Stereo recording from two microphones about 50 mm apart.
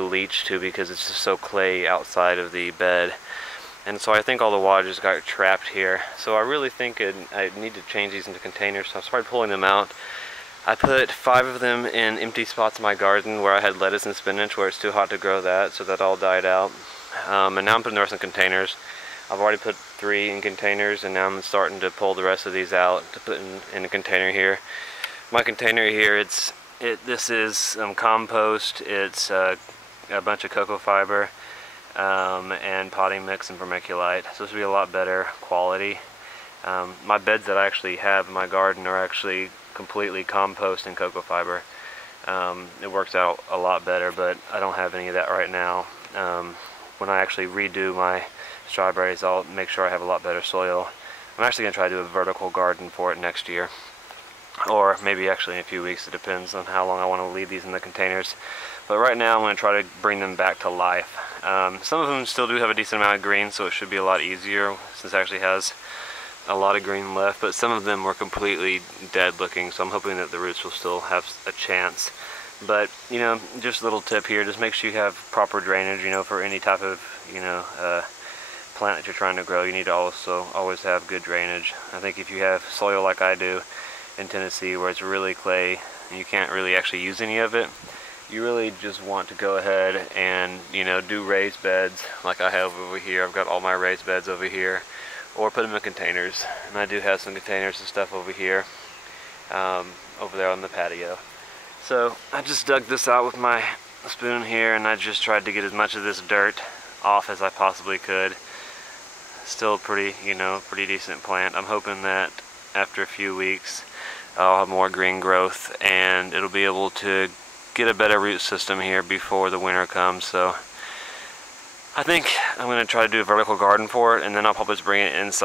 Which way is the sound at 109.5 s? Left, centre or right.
Centre.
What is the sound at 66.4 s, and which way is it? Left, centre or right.
Speech, centre.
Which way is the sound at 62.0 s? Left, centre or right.
Centre.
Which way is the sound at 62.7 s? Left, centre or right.
Centre.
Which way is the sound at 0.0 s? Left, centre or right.
Centre.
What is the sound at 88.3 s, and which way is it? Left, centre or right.
Speech, right.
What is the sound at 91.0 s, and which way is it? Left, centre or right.
Speech, left.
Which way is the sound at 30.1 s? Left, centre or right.
Centre.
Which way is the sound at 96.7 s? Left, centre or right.
Centre.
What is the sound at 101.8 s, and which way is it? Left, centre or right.
Speech, centre.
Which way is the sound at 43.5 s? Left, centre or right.
Right.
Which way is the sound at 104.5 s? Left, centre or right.
Centre.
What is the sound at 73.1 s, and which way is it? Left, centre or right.
Speech, centre.